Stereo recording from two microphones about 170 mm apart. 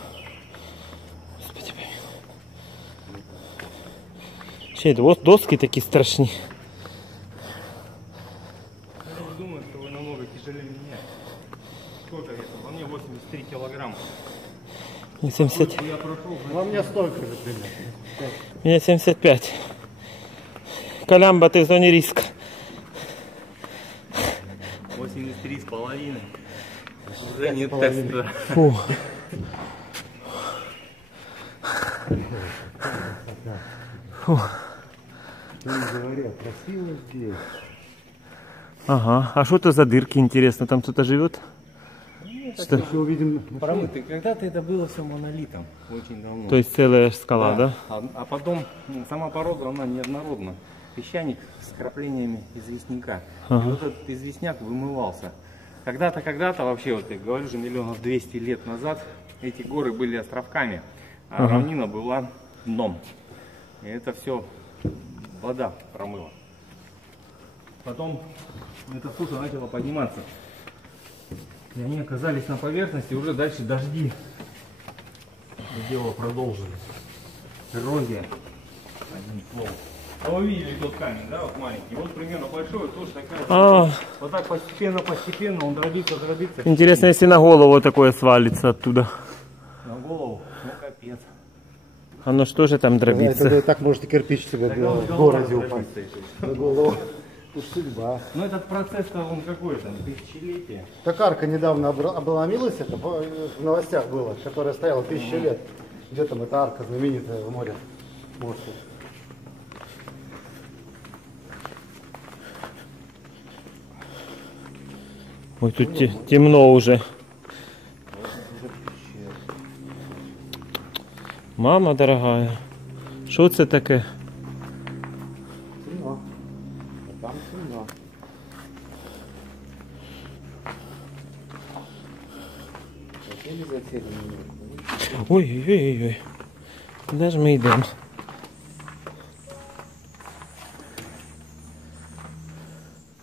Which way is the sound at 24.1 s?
35° left (ahead or behind).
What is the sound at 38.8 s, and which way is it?
Speech, 15° left (ahead or behind).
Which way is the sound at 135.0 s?
40° left (ahead or behind).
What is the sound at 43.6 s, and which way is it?
Speech, 40° left (ahead or behind).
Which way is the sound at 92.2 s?
25° left (ahead or behind).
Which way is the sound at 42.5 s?
20° left (ahead or behind).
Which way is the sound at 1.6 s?
30° left (ahead or behind).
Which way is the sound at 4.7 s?
35° left (ahead or behind).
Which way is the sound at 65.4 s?
10° right (ahead or behind).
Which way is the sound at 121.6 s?
35° left (ahead or behind).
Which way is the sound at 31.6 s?
20° left (ahead or behind).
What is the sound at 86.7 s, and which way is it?
Speech, 25° left (ahead or behind).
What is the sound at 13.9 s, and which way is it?
Sniff, 25° left (ahead or behind).